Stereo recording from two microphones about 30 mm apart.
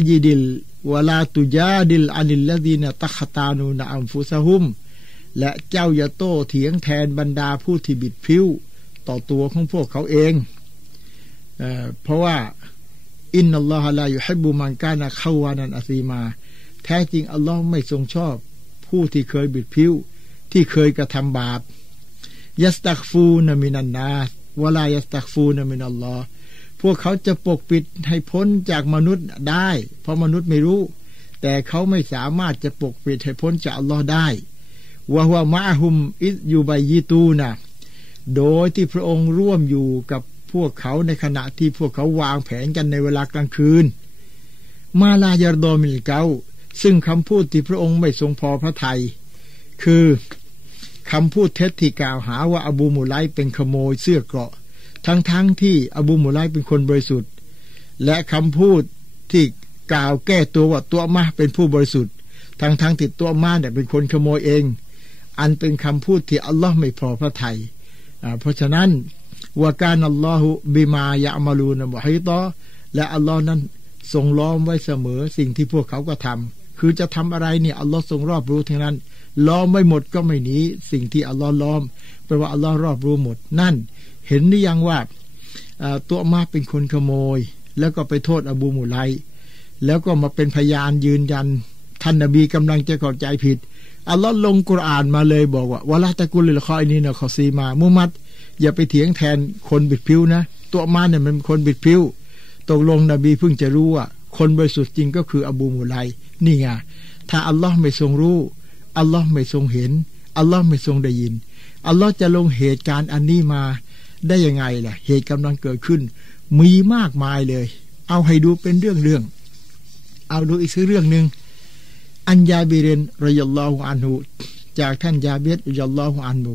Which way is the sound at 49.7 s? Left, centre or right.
Left.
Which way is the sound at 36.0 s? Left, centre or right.
Left.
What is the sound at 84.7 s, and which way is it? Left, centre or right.
Speech, left.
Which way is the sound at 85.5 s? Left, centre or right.
Left.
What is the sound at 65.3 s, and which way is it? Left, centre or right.
Speech, centre.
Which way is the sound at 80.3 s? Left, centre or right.
Left.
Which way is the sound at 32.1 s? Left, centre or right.
Left.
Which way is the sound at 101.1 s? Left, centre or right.
Centre.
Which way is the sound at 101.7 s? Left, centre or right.
Left.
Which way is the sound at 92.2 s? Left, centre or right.
Left.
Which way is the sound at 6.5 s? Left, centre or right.
Left.